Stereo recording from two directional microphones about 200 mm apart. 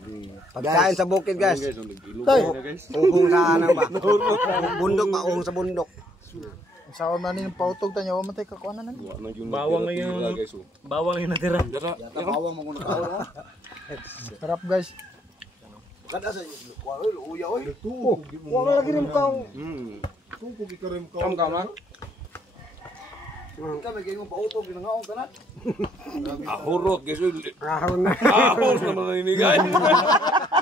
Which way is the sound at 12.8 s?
10° left (ahead or behind).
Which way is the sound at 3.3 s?
5° right (ahead or behind).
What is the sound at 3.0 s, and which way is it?
Speech, 15° right (ahead or behind).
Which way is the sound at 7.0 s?
Centre (ahead or behind).